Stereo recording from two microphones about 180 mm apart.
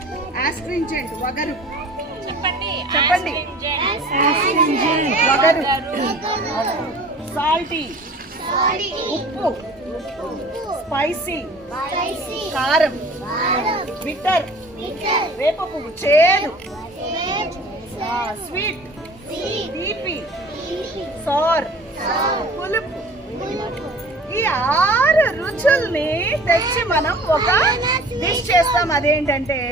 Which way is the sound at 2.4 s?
25° right (ahead or behind).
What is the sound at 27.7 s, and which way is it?
A child's voice, 25° right (ahead or behind).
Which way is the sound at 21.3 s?
10° left (ahead or behind).